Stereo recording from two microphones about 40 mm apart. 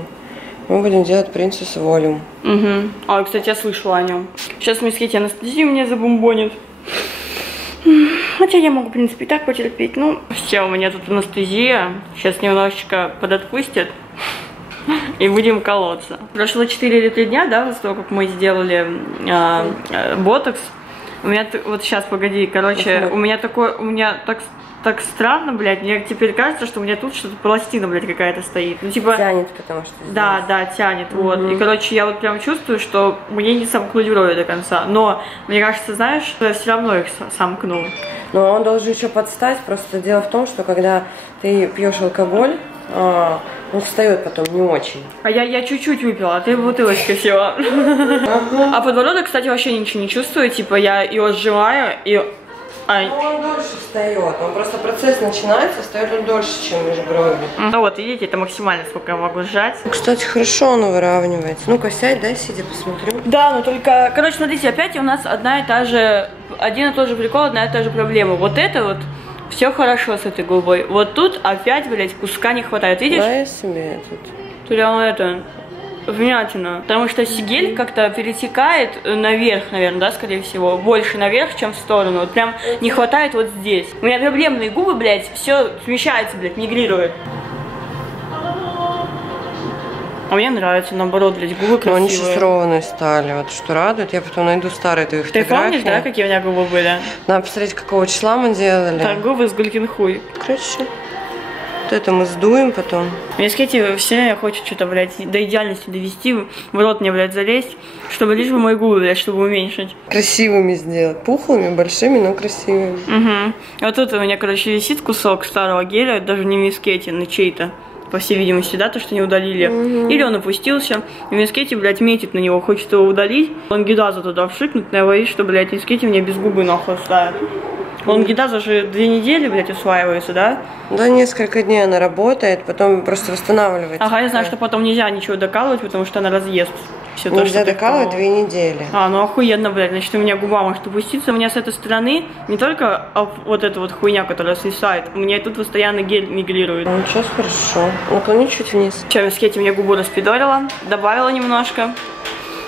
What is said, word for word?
Мы будем делать принцесс волюм. Угу. А, кстати, я слышала о нем. Сейчас мисс Китти анестезию мне забомбонит. Хотя я могу, в принципе, и так потерпеть. Ну, все, у меня тут анестезия. Сейчас немножечко подотпустят. И будем колоться. Прошло четыре или три дня, да, после того, как мы сделали э, э, ботокс. У меня, вот сейчас, погоди, короче, у меня такое, у меня так, так странно, блядь, мне теперь кажется, что у меня тут что-то пластина, блядь, какая-то стоит. Ну, типа... Тянет, потому что здесь. Да, да, тянет, угу. Вот. И, короче, я вот прям чувствую, что мне не сомкнули роли до конца. Но, мне кажется, знаешь, что я все равно их сомкну. Но он должен еще подстать, просто дело в том, что когда ты пьешь алкоголь, а, он встает потом не очень. А я, я чуть-чуть выпила, а ты бутылочкой всего. А подбородок, кстати, вообще ничего не чувствую. Типа я его сжимаю и... Ну, он дольше встает. Он просто процесс начинается, встает он дольше, чем межброви. Ну вот, видите, это максимально, сколько я могу сжать. Кстати, хорошо он выравнивается. Ну-ка, сядь, дай, сиди, посмотрю. Да, но только... Короче, смотрите, опять у нас одна и та же... Один и тот же прикол, одна и та же проблема. Вот это вот... Все хорошо с этой губой. Вот тут опять, блядь, куска не хватает. Видишь? Да, я себе тут. Тут это... Вмятина. Потому что сигель как-то перетекает наверх, наверное, да, скорее всего. Больше наверх, чем в сторону. Вот прям не хватает вот здесь. У меня проблемные губы, блядь, все смещается, блядь, мигрирует. А мне нравится, наоборот, блядь, губы красивые. Но они сейчас ровные стали, вот что радует. Я потом найду старые твои фотографии. Ты помнишь, да, какие у меня губы были? Надо посмотреть, какого числа мы делали. Так, губы с гулькин-хуй. Короче, вот это мы сдуем потом. Мисс Китти все время хочет что-то, блядь, до идеальности довести, в рот мне, блядь, залезть, чтобы лишь бы мои губы, блядь, чтобы уменьшить. Красивыми сделать, пухлыми, большими, но красивыми. Угу. Вот тут у меня, короче, висит кусок старого геля, даже не Мисс Китти, но чей-то. По всей видимости, да, то, что не удалили. Mm-hmm. Или он опустился, и Мисс Китти, блядь, метит на него, хочет его удалить. Он гидаза туда вшикнуть, но я боюсь, что, блядь, Мисс Китти мне без губы нахуй оставит. Он гидаза же две недели, блядь, усваивается, да? Да, несколько дней она работает, потом просто восстанавливается. Ага, я знаю, что потом нельзя ничего докалывать, потому что она разъест. Все то, нельзя докалывать две недели. А, ну охуенно, блядь, значит, у меня губа может опуститься. У меня с этой стороны не только вот эта вот хуйня, которая свисает, у меня тут постоянно гель мигрирует. Ну, сейчас хорошо. Наклони чуть вниз. Сейчас Мисс Китти мне губу распидорила, добавила немножко.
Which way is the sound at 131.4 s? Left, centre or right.
Left.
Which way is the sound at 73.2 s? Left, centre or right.
Right.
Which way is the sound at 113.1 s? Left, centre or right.
Centre.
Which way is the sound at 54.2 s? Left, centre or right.
Right.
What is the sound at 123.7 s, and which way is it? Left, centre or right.
A woman's voice, centre.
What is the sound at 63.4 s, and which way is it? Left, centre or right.
A woman's voice, centre.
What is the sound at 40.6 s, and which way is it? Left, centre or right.
Speech, right.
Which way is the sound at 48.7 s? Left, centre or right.
Centre.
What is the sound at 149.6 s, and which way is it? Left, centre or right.
Speech, centre.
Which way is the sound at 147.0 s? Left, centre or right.
Left.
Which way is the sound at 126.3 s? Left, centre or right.
Right.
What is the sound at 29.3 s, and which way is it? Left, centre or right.
Speech, right.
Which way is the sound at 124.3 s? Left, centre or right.
Centre.